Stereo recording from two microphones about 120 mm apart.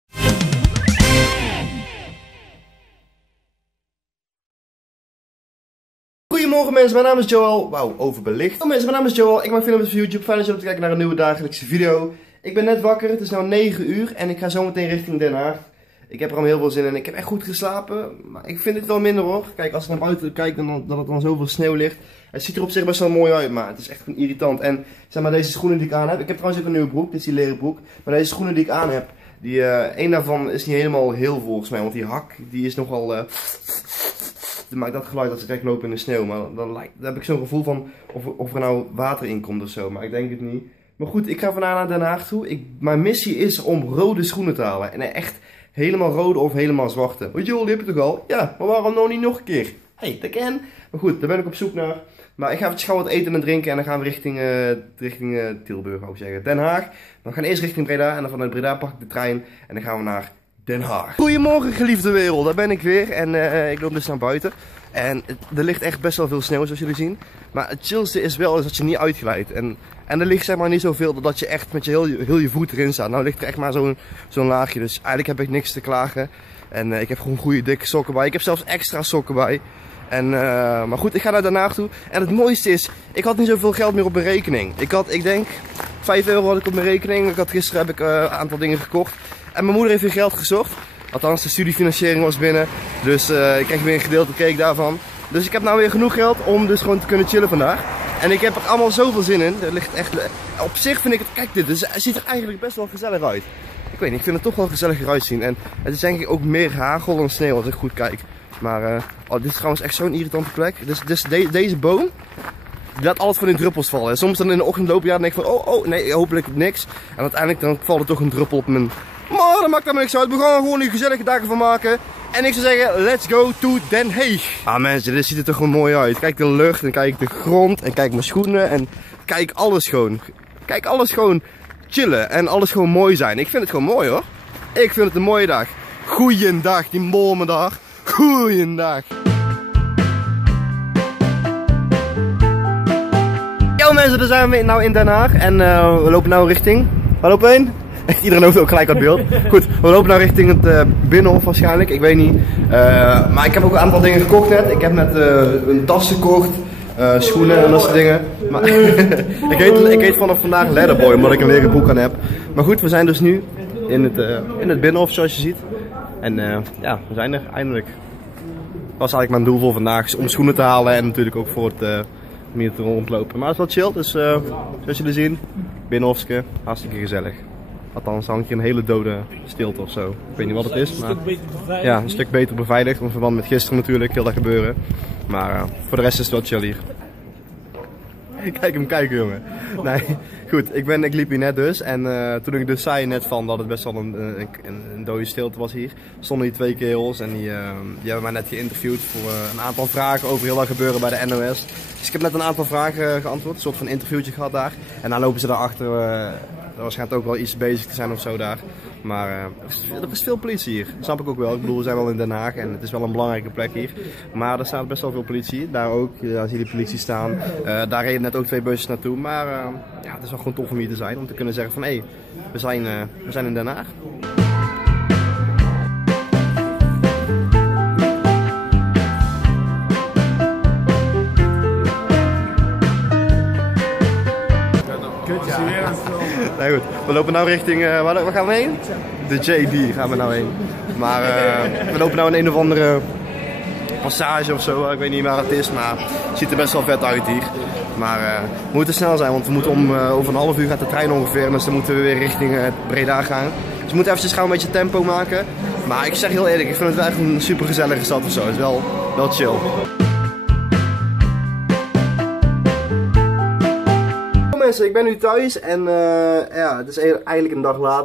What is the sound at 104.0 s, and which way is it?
Speech, 15° right (ahead or behind).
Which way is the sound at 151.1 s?
20° right (ahead or behind).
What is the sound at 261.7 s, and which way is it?
Music, centre (ahead or behind).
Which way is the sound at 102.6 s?
25° left (ahead or behind).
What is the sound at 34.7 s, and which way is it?
Speech, 10° right (ahead or behind).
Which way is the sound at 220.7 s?
15° right (ahead or behind).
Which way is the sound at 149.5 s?
5° right (ahead or behind).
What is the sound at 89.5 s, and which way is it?
Speech, 5° right (ahead or behind).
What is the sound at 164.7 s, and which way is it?
A man's voice, centre (ahead or behind).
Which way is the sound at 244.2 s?
15° right (ahead or behind).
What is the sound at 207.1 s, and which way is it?
Speech, 10° right (ahead or behind).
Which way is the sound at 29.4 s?
Centre (ahead or behind).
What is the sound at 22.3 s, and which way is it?
Speech, 5° right (ahead or behind).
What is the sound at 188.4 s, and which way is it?
A man's voice, 10° right (ahead or behind).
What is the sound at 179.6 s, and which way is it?
A man's voice, 10° right (ahead or behind).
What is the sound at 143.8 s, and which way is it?
A man's voice, 10° right (ahead or behind).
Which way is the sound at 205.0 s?
25° left (ahead or behind).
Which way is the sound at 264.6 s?
25° right (ahead or behind).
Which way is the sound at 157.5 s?
10° left (ahead or behind).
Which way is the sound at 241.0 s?
10° right (ahead or behind).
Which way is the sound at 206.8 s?
5° left (ahead or behind).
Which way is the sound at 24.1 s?
10° right (ahead or behind).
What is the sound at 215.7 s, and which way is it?
Speech, 20° left (ahead or behind).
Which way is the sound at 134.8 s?
15° right (ahead or behind).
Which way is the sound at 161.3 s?
20° left (ahead or behind).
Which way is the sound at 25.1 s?
30° left (ahead or behind).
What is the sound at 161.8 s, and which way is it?
A man's voice, centre (ahead or behind).